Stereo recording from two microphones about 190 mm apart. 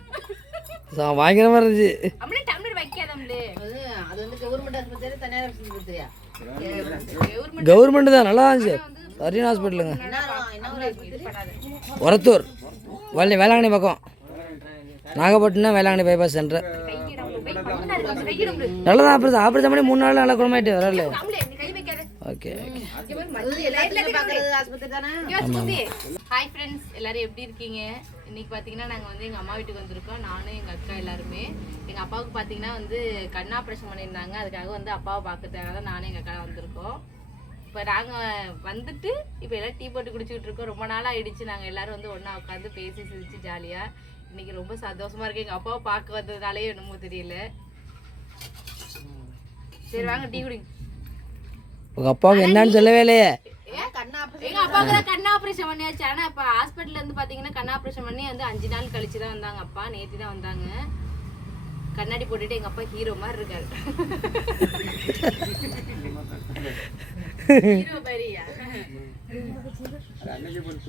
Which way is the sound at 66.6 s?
Centre (ahead or behind).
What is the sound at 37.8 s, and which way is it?
Speech, centre (ahead or behind).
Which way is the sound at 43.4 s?
5° left (ahead or behind).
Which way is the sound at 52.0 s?
5° right (ahead or behind).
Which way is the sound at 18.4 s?
5° right (ahead or behind).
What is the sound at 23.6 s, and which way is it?
A woman's voice, 60° right (ahead or behind).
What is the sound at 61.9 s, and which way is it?
Speech, centre (ahead or behind).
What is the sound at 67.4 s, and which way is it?
Speech, 15° right (ahead or behind).